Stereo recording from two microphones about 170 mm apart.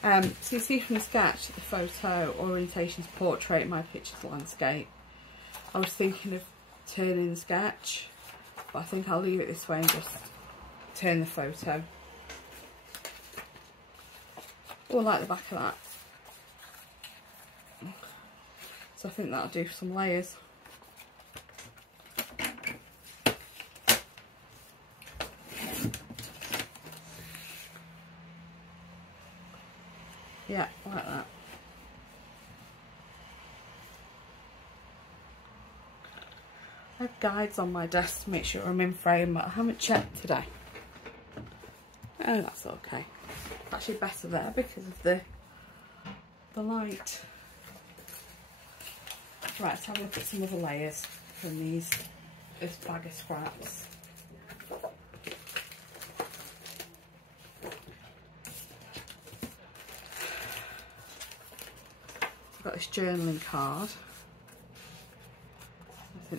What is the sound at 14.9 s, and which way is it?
Speech, 30° left (ahead or behind).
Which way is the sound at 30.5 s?
25° left (ahead or behind).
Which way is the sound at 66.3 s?
25° left (ahead or behind).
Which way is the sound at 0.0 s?
35° left (ahead or behind).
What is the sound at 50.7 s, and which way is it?
Stir, 40° left (ahead or behind).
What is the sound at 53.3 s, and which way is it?
Speech, 55° left (ahead or behind).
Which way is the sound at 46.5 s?
35° left (ahead or behind).